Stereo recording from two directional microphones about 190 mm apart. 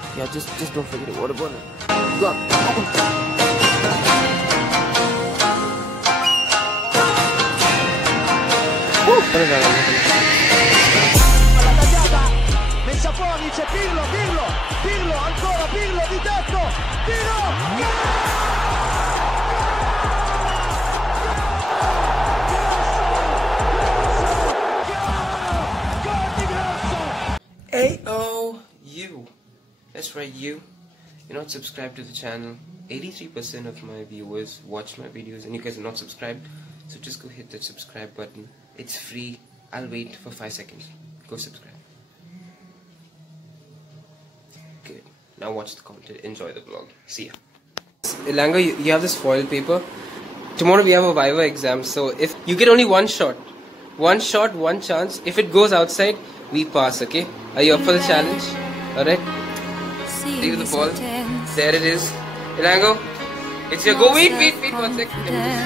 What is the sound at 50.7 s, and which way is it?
Speech, 15° right (ahead or behind).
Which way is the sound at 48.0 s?
Centre (ahead or behind).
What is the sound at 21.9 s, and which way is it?
Music, centre (ahead or behind).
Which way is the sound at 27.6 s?
15° right (ahead or behind).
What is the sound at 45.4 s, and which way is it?
Speech, 5° right (ahead or behind).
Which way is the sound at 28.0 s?
10° left (ahead or behind).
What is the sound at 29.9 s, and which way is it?
Speech, 10° right (ahead or behind).